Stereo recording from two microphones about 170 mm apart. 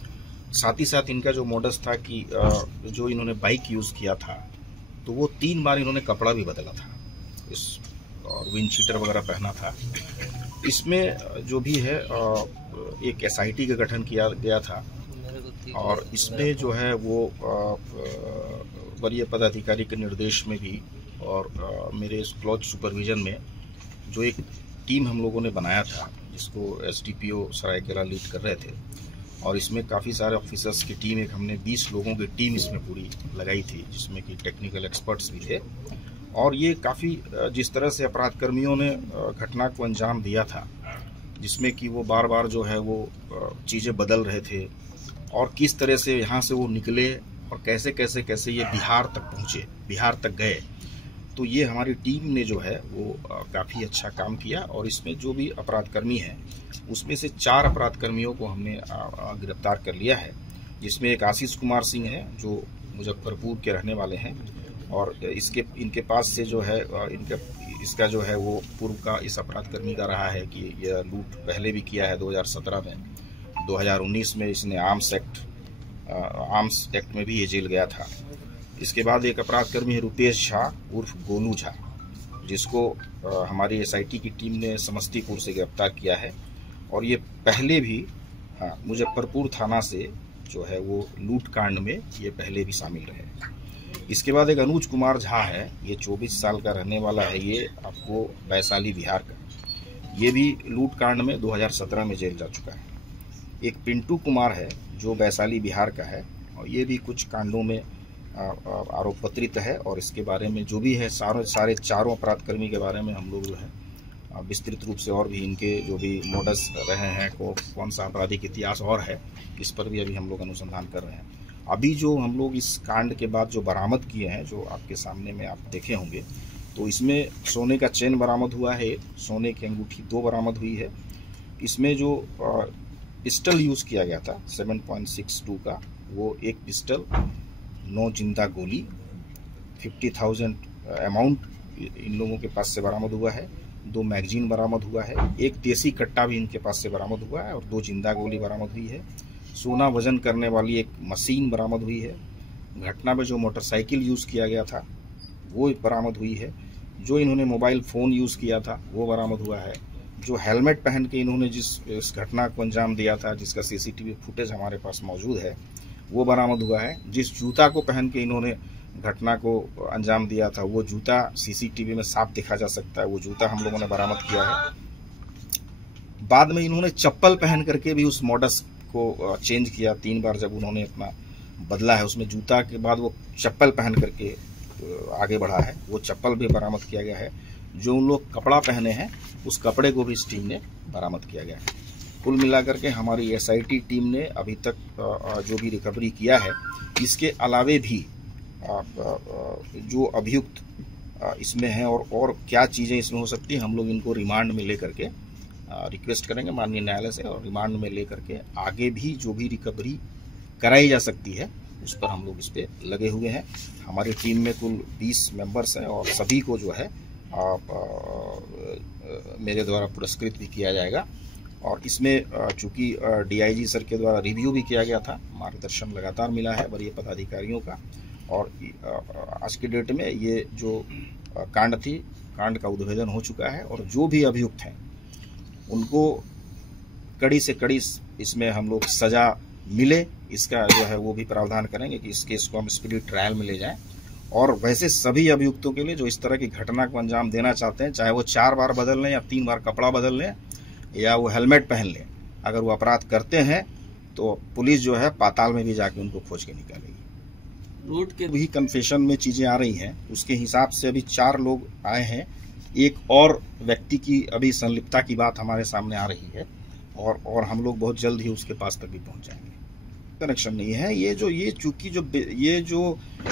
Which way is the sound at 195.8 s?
10° left (ahead or behind).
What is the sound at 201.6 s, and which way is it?
Speech, 5° left (ahead or behind).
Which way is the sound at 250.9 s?
5° left (ahead or behind).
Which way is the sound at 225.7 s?
5° left (ahead or behind).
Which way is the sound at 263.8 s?
5° left (ahead or behind).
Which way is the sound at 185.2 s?
5° left (ahead or behind).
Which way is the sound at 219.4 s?
5° left (ahead or behind).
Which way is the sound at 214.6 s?
5° left (ahead or behind).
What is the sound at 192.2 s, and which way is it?
Speech, 5° left (ahead or behind).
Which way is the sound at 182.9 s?
5° left (ahead or behind).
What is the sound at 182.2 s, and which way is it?
Speech, 25° left (ahead or behind).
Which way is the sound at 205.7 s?
5° left (ahead or behind).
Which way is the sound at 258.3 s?
5° left (ahead or behind).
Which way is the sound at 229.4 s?
5° left (ahead or behind).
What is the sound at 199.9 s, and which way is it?
Speech, 5° left (ahead or behind).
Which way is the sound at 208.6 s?
5° left (ahead or behind).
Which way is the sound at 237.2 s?
5° left (ahead or behind).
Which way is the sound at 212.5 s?
5° left (ahead or behind).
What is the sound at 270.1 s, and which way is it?
Speech, 5° left (ahead or behind).